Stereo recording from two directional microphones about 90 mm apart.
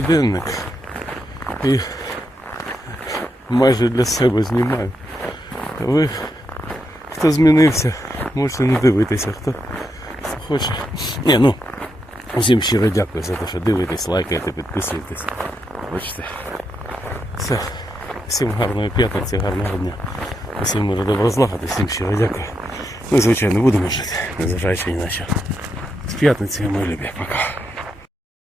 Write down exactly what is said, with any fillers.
Денник і майже для себе знімаю. Ви, хто змінився, можете не дивитися, хто, хто хоче. Ні, ну, усім щиро дякую за те, що дивитесь, лайкаєте, підписуєтесь. Бачите. Все. Всім гарної п'ятниці, гарного дня. Усім миру, добра, злагоди, всім щиро дякую. Ми, звичайно, будемо жити, незважаючи ні на що. З п'ятниці, мої любі. Пока.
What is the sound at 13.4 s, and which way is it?
Speech, 45° left (ahead or behind).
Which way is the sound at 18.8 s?
60° left (ahead or behind).